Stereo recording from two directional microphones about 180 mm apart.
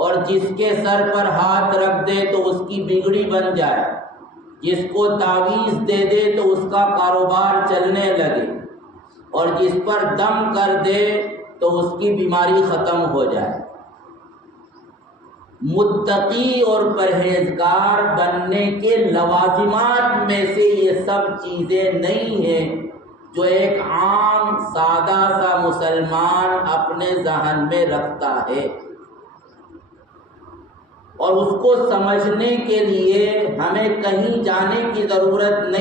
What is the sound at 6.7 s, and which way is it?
Speech, 25° right (ahead or behind).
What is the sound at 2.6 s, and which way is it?
Speech, 30° right (ahead or behind).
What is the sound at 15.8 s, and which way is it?
Speech, 25° right (ahead or behind).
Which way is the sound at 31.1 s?
30° right (ahead or behind).